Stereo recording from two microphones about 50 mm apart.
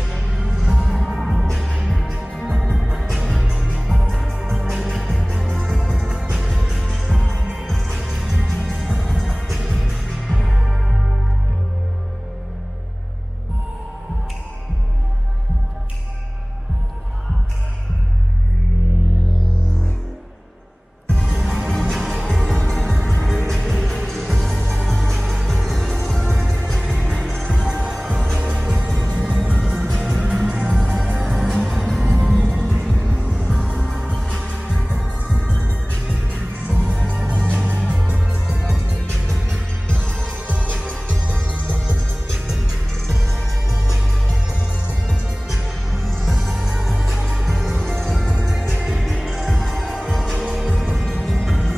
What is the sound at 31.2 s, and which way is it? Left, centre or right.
Music, centre.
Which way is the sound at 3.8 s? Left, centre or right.
Centre.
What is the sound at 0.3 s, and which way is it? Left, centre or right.
Music, centre.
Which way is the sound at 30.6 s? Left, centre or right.
Right.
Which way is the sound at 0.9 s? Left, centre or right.
Centre.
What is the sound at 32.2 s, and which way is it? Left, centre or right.
Music, centre.